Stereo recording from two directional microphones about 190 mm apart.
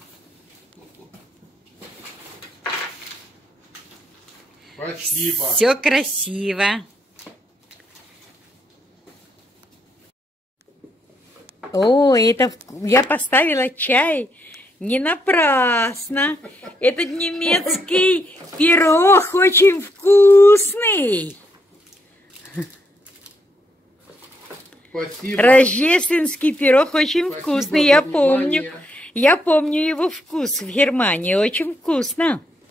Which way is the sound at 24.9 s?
5° left (ahead or behind).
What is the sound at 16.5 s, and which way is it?
Speech, 5° left (ahead or behind).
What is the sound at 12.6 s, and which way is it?
A woman's voice, 15° left (ahead or behind).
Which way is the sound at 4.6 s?
5° left (ahead or behind).